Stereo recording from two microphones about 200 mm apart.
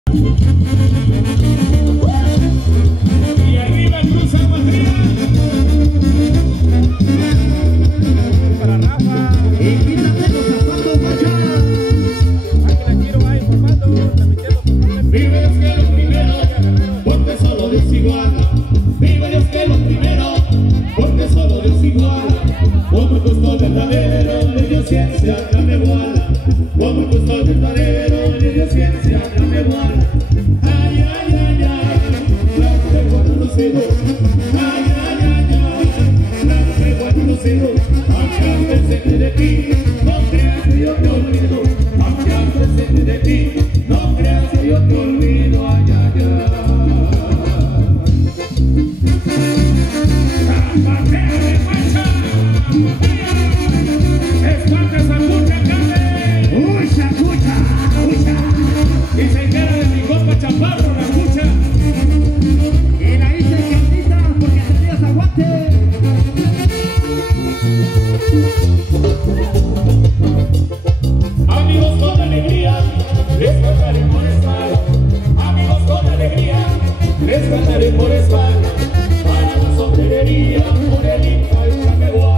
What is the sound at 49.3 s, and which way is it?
Music, 50° left (ahead or behind).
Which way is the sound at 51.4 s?
50° left (ahead or behind).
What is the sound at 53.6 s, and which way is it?
Music, 50° left (ahead or behind).